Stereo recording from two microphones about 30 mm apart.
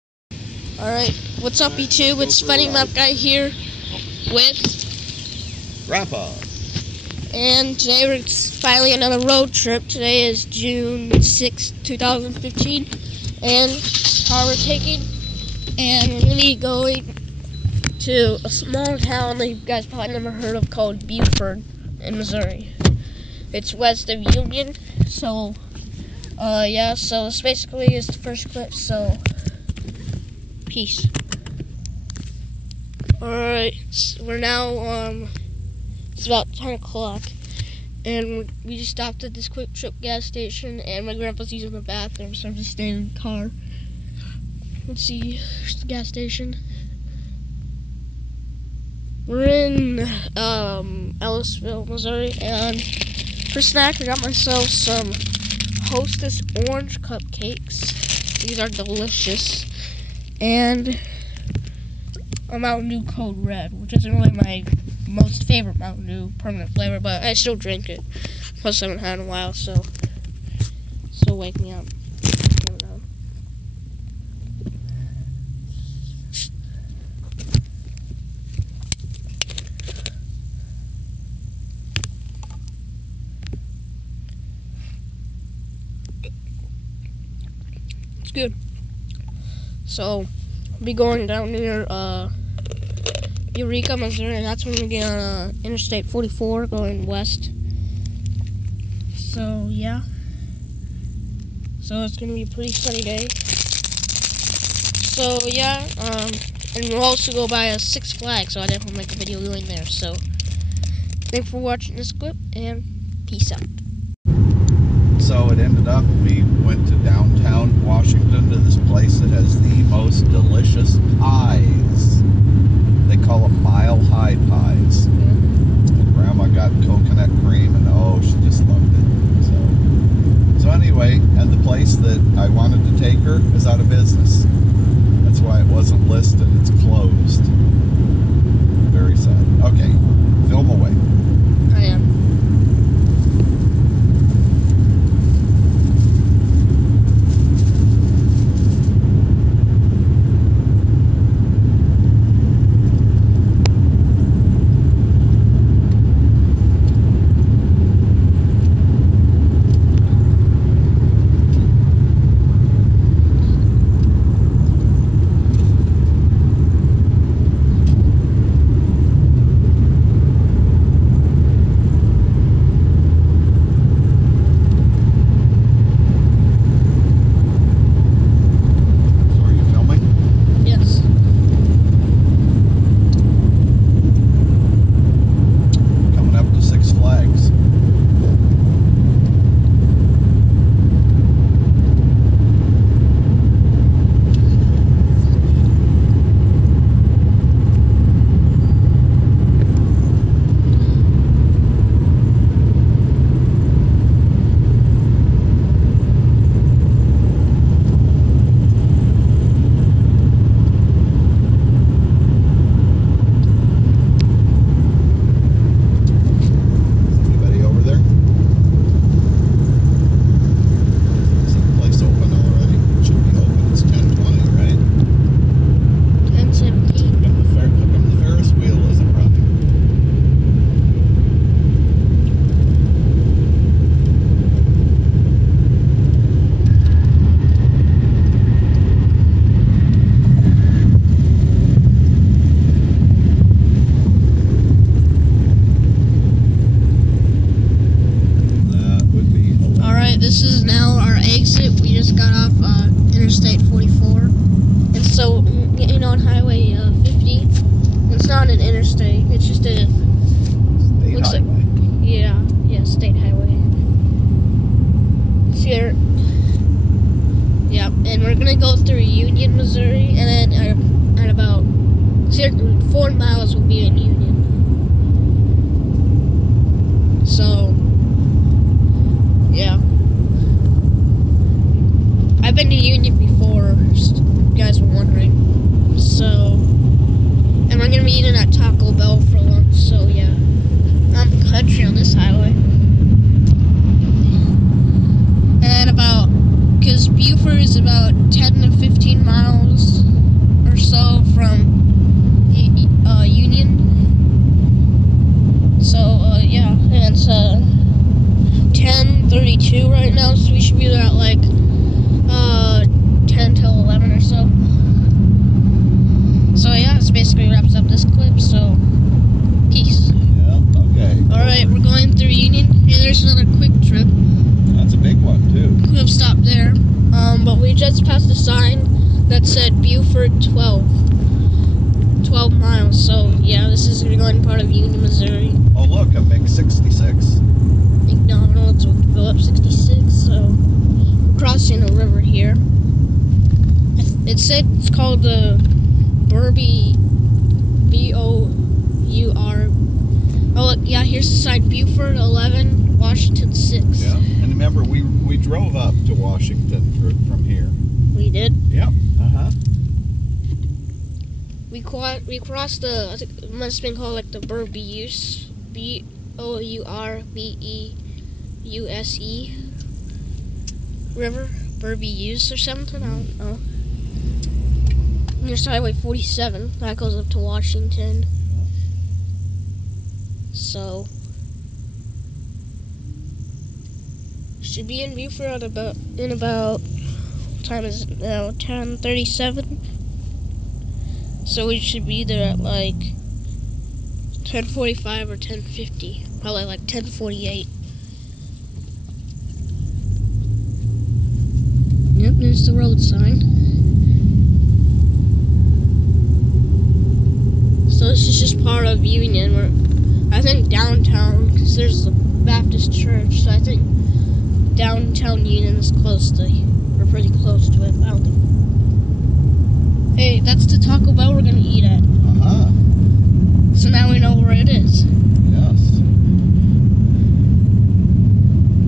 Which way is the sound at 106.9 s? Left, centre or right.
Right.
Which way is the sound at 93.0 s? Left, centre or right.
Left.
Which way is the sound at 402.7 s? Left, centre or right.
Centre.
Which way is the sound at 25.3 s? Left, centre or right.
Right.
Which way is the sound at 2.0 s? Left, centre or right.
Right.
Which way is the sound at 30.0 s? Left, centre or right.
Left.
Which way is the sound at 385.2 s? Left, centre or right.
Left.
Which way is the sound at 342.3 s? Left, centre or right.
Left.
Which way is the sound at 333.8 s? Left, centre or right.
Left.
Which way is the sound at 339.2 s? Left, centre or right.
Left.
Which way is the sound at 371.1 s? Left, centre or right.
Left.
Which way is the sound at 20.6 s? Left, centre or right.
Right.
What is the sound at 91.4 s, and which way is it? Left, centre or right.
Speech, right.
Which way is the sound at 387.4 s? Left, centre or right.
Left.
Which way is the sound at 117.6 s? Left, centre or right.
Left.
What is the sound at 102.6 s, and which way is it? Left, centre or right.
Speech, left.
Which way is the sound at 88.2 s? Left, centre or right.
Right.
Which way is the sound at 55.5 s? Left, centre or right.
Left.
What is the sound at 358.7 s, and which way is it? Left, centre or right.
Vehicle, centre.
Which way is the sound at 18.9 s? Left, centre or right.
Right.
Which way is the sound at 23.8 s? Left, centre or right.
Right.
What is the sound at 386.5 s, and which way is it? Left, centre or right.
Speech, left.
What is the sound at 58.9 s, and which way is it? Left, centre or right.
Speech, left.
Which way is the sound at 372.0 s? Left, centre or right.
Left.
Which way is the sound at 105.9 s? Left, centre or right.
Left.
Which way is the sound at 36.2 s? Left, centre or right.
Left.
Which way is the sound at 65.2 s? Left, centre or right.
Left.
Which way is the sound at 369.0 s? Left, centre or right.
Left.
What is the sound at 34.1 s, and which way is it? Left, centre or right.
A woman's voice, centre.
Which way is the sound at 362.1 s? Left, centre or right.
Left.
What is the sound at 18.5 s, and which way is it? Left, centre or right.
Speech, right.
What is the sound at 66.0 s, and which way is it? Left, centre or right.
Speech, centre.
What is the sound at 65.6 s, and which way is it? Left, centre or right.
Speech, left.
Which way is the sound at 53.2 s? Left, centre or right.
Centre.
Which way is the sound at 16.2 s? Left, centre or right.
Left.